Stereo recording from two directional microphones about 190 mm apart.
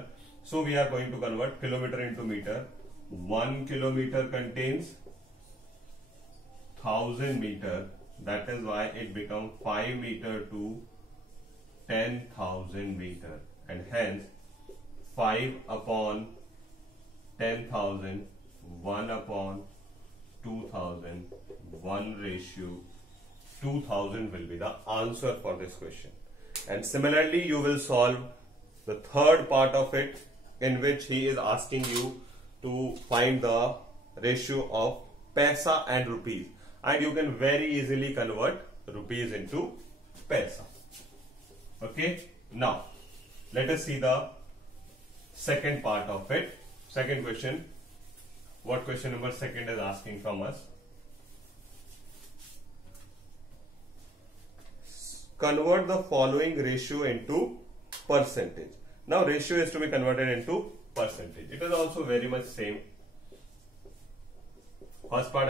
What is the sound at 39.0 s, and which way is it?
Speech, centre (ahead or behind).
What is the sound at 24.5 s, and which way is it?
Speech, 5° right (ahead or behind).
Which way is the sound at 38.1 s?
15° right (ahead or behind).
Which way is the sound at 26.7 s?
10° right (ahead or behind).